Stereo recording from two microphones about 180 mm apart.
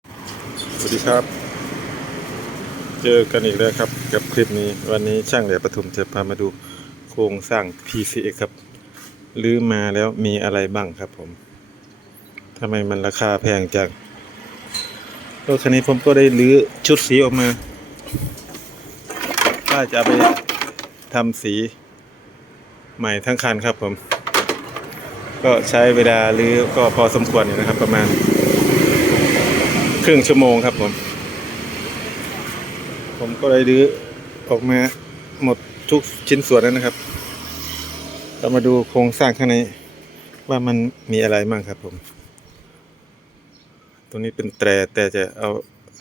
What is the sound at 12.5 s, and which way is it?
Speech, 10° right (ahead or behind).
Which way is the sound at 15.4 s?
5° right (ahead or behind).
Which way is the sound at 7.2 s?
10° right (ahead or behind).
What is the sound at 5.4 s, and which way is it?
Speech, 25° right (ahead or behind).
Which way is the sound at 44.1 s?
5° left (ahead or behind).